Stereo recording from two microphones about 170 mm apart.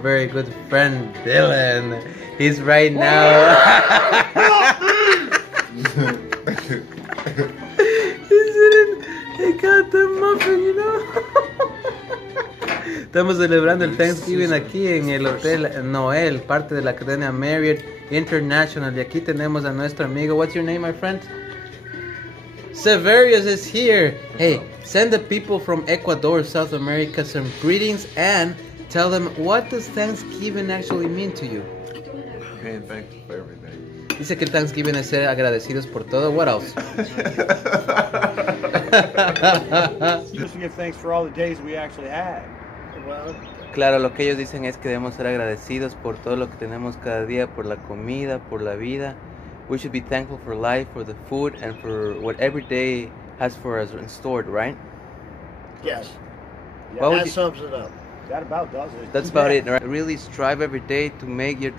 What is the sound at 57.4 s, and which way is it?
A man's voice, 30° right (ahead or behind).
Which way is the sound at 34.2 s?
25° right (ahead or behind).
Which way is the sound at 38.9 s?
25° right (ahead or behind).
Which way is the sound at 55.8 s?
30° right (ahead or behind).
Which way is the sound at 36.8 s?
Centre (ahead or behind).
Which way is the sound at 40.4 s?
5° right (ahead or behind).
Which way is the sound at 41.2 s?
5° right (ahead or behind).